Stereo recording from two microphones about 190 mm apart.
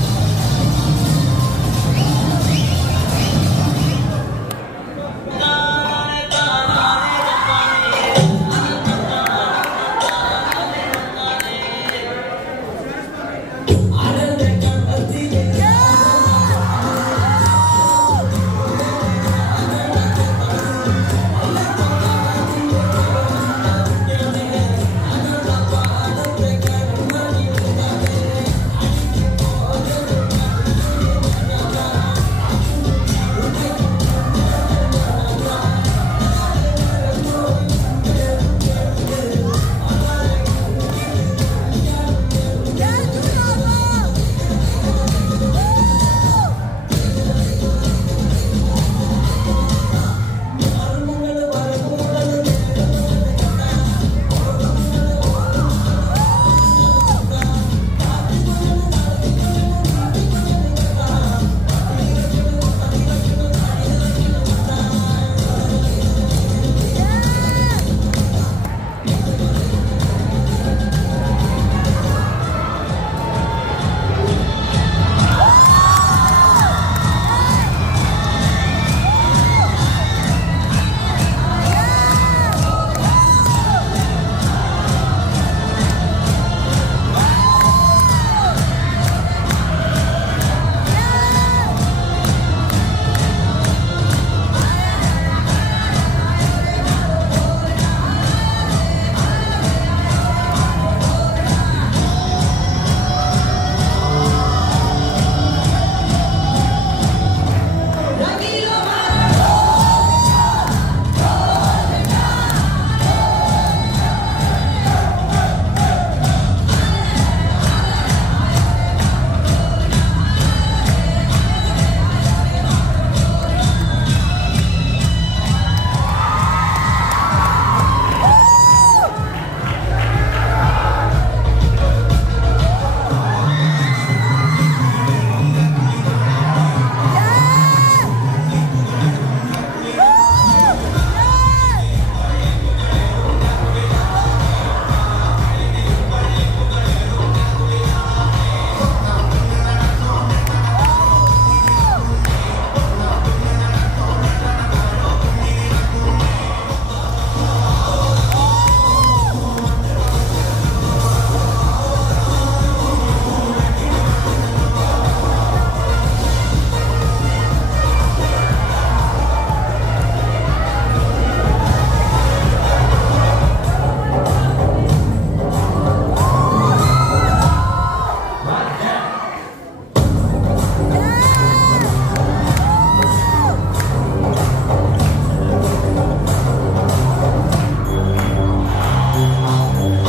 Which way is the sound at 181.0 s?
45° right (ahead or behind).